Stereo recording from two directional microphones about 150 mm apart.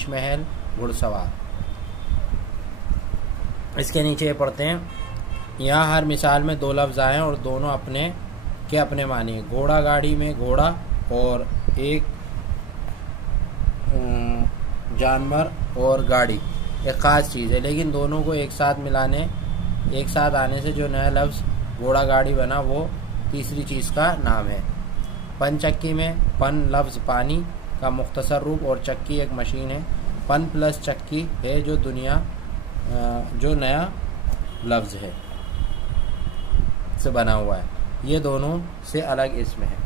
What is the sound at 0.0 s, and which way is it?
Speech, 30° left (ahead or behind).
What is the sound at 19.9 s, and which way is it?
A man's voice, 35° left (ahead or behind).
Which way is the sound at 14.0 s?
60° left (ahead or behind).